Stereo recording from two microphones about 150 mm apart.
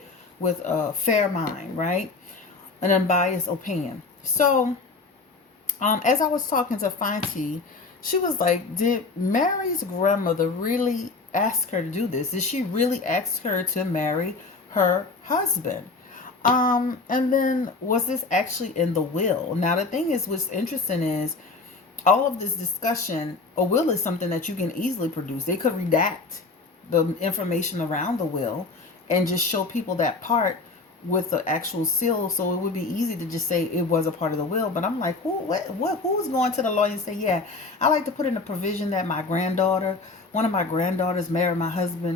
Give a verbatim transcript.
with a fair mind, right? An unbiased opinion. So, um, as I was talking to Fanti, she was like, did Mary's grandmother really ask her to do this? Did she really ask her to marry her husband? Um, and then was this actually in the will? Now, the thing is, what's interesting is all of this discussion, a will is something that you can easily produce. They could redact the information around the will and just show people that part with the actual seal, so it would be easy to just say it was a part of the will. But I'm like, who, what, what, who's going to the lawyer and say, yeah, I like to put in a provision that my granddaughter, one of my granddaughters married my husband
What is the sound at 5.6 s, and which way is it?
Speech, 55° left (ahead or behind).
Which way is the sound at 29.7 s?
55° left (ahead or behind).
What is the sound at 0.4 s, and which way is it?
Speech, 55° left (ahead or behind).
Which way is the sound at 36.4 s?
55° left (ahead or behind).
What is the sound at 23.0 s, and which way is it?
Speech, 45° left (ahead or behind).